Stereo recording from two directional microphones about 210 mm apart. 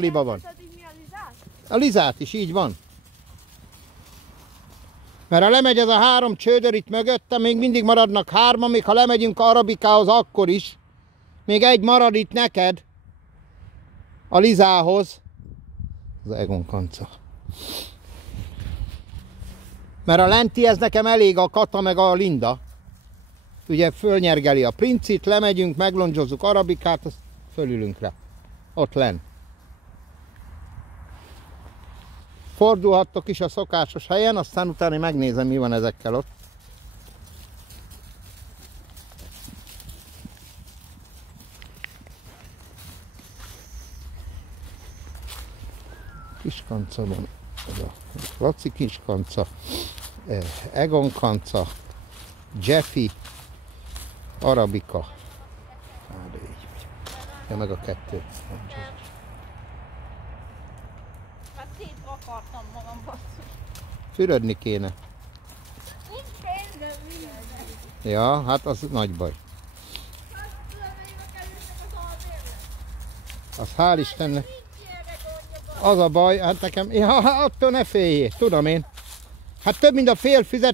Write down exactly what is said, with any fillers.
Liba van. A Lizát is, így van. Mert ha lemegy ez a három csődör itt mögötte, még mindig maradnak hárman, még ha lemegyünk Arabikához, akkor is. Még egy marad itt neked. A Lizához. Az Egon kanca. Mert a lenti ez nekem elég, a Kata meg a Linda. Ugye fölnyergeli a Princit, lemegyünk, meglondzsozzuk Arabikát, azt fölülünk rá. Ott lenn. Fordulhattok is a szokásos helyen, aztán utána megnézem, mi van ezekkel ott. Kiskanca van, ez a Laci kiskanca, Egon kanca, Jeffy, Arabika. Ja, meg a kettő. Hát szétvakartam magam, basszus. Fürödni kéne. Ja, hát az nagy baj. Az hál' Istennek. Az a baj, hát nekem, ja, attól ne féljél, tudom én. Hát több mint a fél fizet.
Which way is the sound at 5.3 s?
35° right (ahead or behind).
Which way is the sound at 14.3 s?
35° right (ahead or behind).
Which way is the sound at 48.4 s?
40° right (ahead or behind).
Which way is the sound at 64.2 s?
20° right (ahead or behind).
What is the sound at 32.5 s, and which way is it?
Speech, 25° right (ahead or behind).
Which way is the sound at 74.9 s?
55° right (ahead or behind).